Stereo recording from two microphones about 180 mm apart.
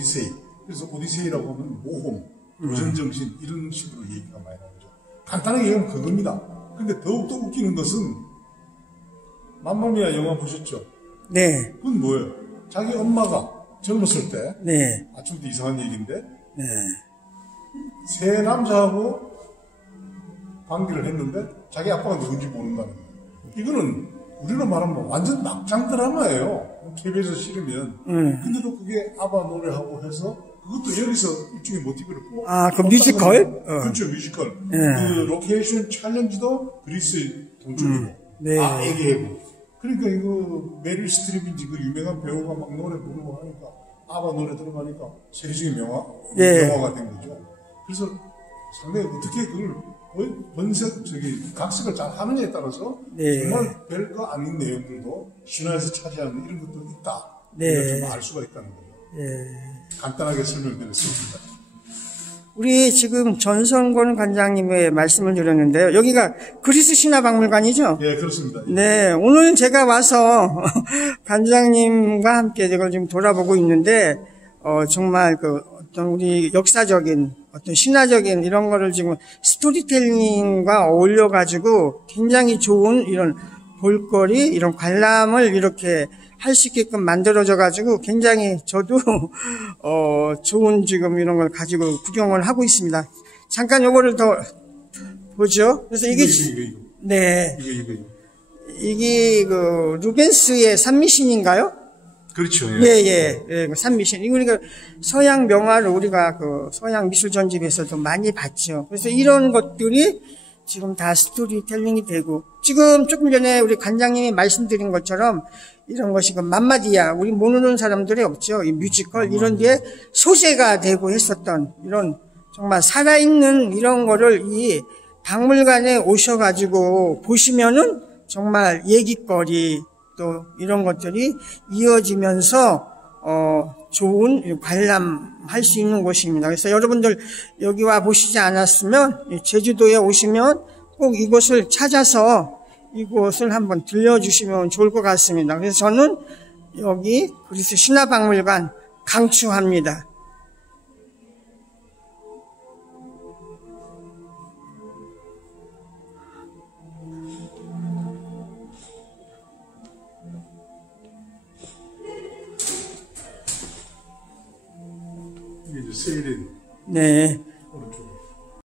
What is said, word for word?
오디세이. 그래서 오디세이라고 하면 모험, 도전정신 이런 식으로 얘기가 많이 나오죠. 간단하게 얘기하면 그겁니다. 근데 더욱더 웃기는 것은 맘마미아 영화 보셨죠? 네. 그건 뭐예요? 자기 엄마가 젊었을 때, 네. 아, 좀 더 이상한 얘기인데, 네. 세 남자하고 관계를 했는데 자기 아빠가 누군지 모른다는 거예요. 이거는 우리로 말하면 완전 막장 드라마예요. 케이비에스에서 실으면. 음. 근데도 그게 아바 노래하고 해서 그것도 여기서 일종의 모티브를 뽑고. 아, 그 뮤지컬? 어. 그렇죠, 뮤지컬. 네. 그 로케이션 촬영지도 그리스 동쪽이고. 음. 네. 아, 애기애고. 그러니까 이거 메릴 스트립인지 그 유명한 배우가 막 노래 부르고 하니까 아바 노래 들어가니까 세계적인 명화, 네. 영화가 된 거죠. 그래서 상당히 어떻게 그걸 번색, 저기, 각색을 잘 하느냐에 따라서 네. 정말 별거 아닌 내용들도 신화에서 차지하는 이런 것도 있다. 네. 좀 알 수가 있다는 거예요. 네. 간단하게 설명드렸습니다. 우리 지금 전성권 관장님의 말씀을 드렸는데요. 여기가 그리스 신화박물관이죠? 네, 그렇습니다. 네, 오늘 제가 와서 관장님과 함께 이걸 지금 돌아보고 있는데, 어, 정말 그 어떤 우리 역사적인 어떤 신화적인 이런 거를 지금 스토리텔링과 어울려가지고 굉장히 좋은 이런 볼거리, 이런 관람을 이렇게 할 수 있게끔 만들어져가지고 굉장히 저도, 어, 좋은 지금 이런 걸 가지고 구경을 하고 있습니다. 잠깐 요거를 더 보죠. 그래서 이게, 이거, 이거, 이거. 네. 이거, 이거, 이거. 이게 그, 루벤스의 산미신인가요? 그렇죠. 예, 예, 예, 예 산미신. 이거 우리가 서양 명화를 우리가 그 서양 미술 전집에서도 많이 봤죠. 그래서 이런 것들이 지금 다 스토리텔링이 되고, 지금 조금 전에 우리 관장님이 말씀드린 것처럼 이런 것이 그 맘마디아, 우리 모르는 사람들이 없죠. 이 뮤지컬, 이런 데에 소재가 되고 했었던 이런 정말 살아있는 이런 거를 이 박물관에 오셔가지고 보시면은 정말 얘기거리, 또 이런 것들이 이어지면서 어 좋은 관람할 수 있는 곳입니다. 그래서 여러분들 여기 와 보시지 않았으면 제주도에 오시면 꼭 이곳을 찾아서 이곳을 한번 들려주시면 좋을 것 같습니다. 그래서 저는 여기 그리스 신화박물관 강추합니다. 이게 이제 세일인. 네.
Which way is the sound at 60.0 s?
15° left (ahead or behind).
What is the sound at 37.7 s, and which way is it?
A man's voice, 10° left (ahead or behind).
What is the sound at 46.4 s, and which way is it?
A man's voice, 5° left (ahead or behind).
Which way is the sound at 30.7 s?
15° left (ahead or behind).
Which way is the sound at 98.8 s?
Centre (ahead or behind).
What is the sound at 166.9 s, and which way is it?
Speech, 5° right (ahead or behind).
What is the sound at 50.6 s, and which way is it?
A man's voice, 15° left (ahead or behind).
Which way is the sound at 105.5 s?
Centre (ahead or behind).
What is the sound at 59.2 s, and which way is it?
Music, 5° left (ahead or behind).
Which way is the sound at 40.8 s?
15° left (ahead or behind).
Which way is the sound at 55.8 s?
15° left (ahead or behind).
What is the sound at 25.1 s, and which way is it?
A man's voice, 15° left (ahead or behind).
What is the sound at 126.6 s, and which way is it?
Speech, centre (ahead or behind).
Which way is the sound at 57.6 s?
5° left (ahead or behind).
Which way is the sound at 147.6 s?
Centre (ahead or behind).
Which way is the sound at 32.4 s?
5° left (ahead or behind).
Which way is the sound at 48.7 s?
15° left (ahead or behind).